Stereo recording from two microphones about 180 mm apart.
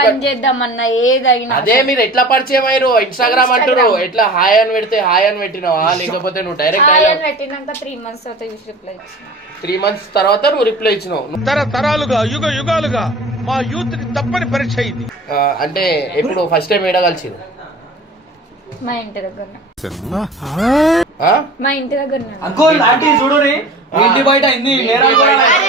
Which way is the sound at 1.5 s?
55° left (ahead or behind).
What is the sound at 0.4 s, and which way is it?
A woman's voice, 90° left.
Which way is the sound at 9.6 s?
60° left (ahead or behind).